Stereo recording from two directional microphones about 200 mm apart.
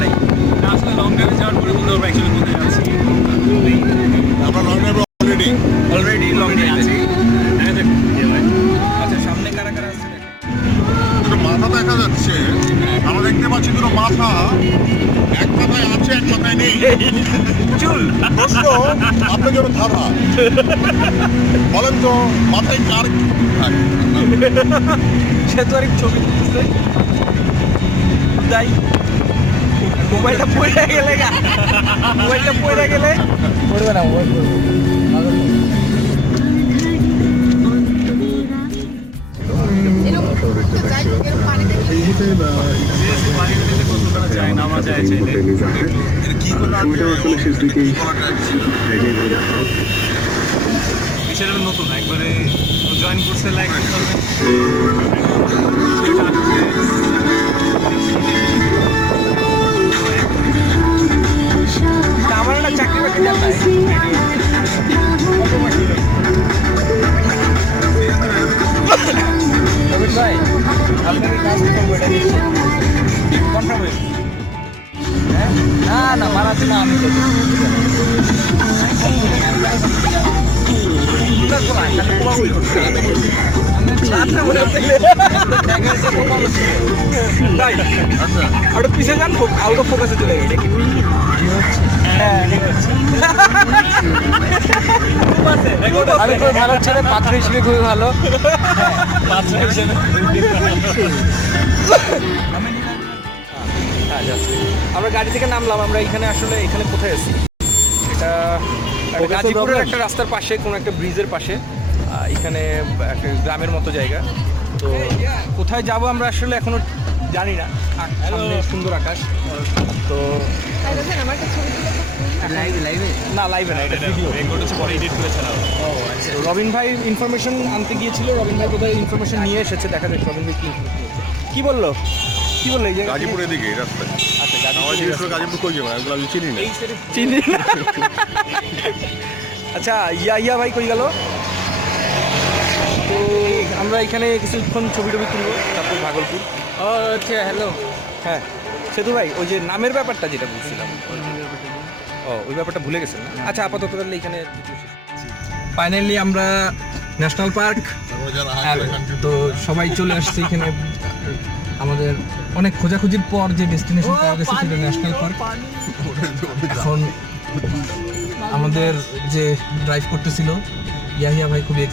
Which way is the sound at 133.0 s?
Centre (ahead or behind).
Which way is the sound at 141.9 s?
45° right (ahead or behind).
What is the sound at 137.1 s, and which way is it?
Speech, 5° right (ahead or behind).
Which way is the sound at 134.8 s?
Centre (ahead or behind).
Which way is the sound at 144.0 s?
10° right (ahead or behind).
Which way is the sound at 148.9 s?
15° right (ahead or behind).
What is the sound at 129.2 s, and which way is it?
Speech, 15° right (ahead or behind).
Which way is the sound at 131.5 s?
20° right (ahead or behind).